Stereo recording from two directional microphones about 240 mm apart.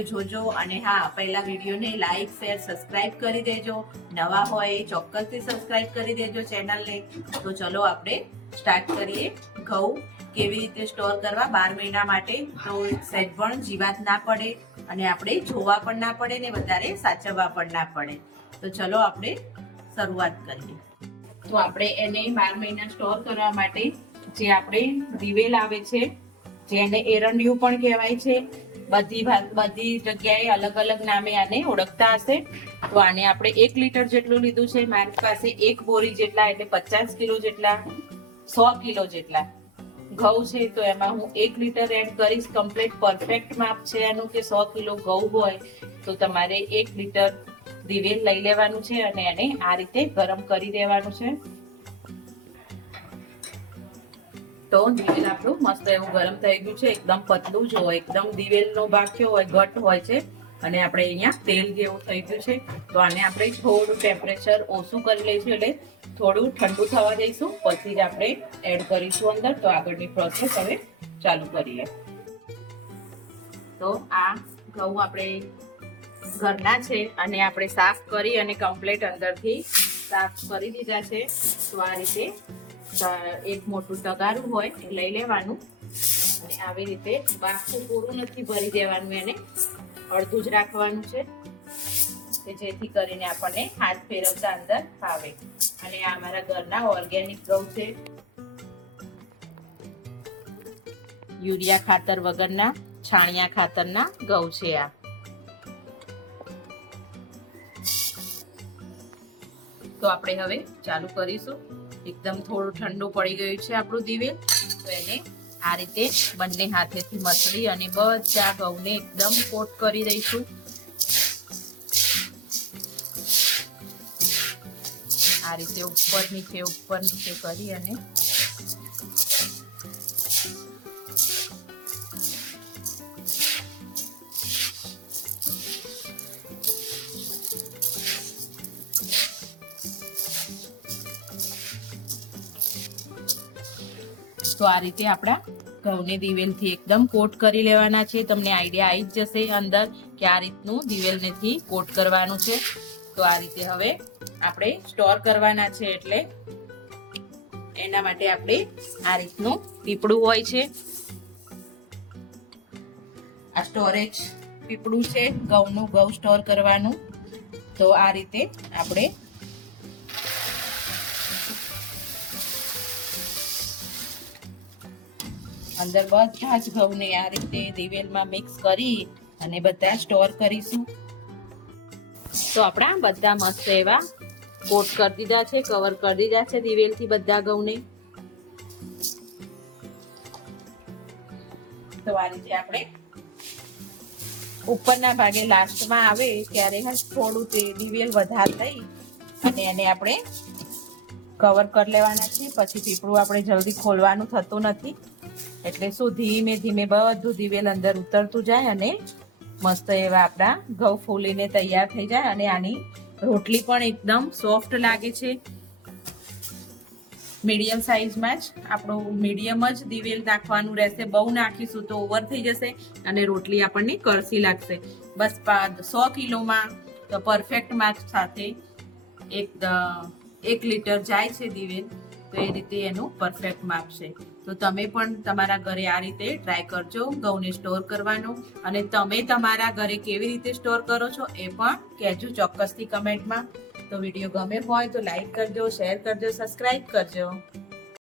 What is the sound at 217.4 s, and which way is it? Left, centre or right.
Speech, centre.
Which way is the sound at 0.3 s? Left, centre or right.
Centre.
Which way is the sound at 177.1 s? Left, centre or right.
Left.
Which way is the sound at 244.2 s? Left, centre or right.
Centre.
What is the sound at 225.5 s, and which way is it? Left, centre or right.
Speech, centre.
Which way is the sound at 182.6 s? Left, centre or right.
Left.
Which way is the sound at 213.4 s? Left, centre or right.
Centre.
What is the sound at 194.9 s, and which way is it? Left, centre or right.
Speech, centre.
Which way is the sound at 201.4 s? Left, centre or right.
Centre.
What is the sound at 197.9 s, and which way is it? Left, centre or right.
Speech, centre.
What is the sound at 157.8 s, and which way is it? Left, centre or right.
A woman's voice, left.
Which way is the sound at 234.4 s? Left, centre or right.
Centre.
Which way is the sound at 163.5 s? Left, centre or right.
Left.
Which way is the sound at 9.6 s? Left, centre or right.
Centre.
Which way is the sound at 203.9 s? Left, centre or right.
Centre.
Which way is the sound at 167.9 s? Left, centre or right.
Left.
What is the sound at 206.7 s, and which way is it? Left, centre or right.
Speech, centre.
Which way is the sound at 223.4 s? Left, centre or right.
Right.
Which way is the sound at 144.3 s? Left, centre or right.
Left.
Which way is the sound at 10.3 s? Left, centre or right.
Centre.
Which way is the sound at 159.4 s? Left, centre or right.
Centre.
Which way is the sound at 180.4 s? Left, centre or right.
Left.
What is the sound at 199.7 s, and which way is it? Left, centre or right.
Speech, right.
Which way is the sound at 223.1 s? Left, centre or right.
Right.